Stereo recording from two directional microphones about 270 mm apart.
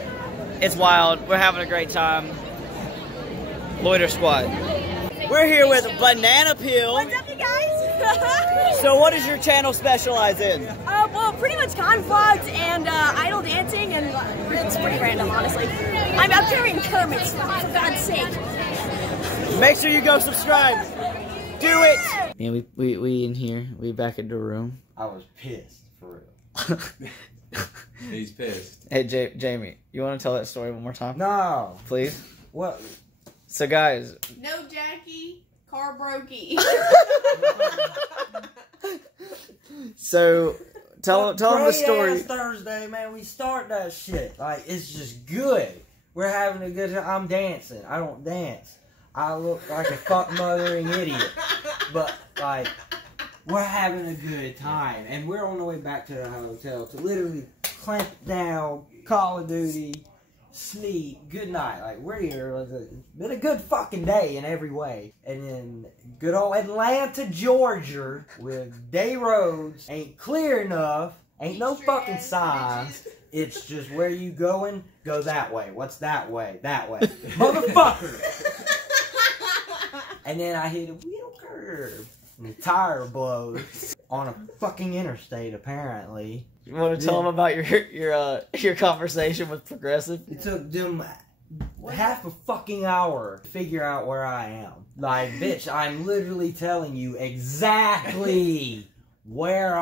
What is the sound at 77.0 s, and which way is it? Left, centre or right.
Speech, centre.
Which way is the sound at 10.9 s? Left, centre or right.
Centre.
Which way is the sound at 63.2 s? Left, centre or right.
Centre.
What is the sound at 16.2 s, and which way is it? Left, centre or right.
Speech, centre.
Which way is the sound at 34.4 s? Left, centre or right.
Left.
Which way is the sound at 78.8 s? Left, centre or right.
Left.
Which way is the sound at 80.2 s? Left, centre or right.
Centre.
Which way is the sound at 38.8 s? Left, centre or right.
Centre.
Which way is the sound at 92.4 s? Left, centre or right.
Centre.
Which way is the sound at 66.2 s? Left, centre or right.
Centre.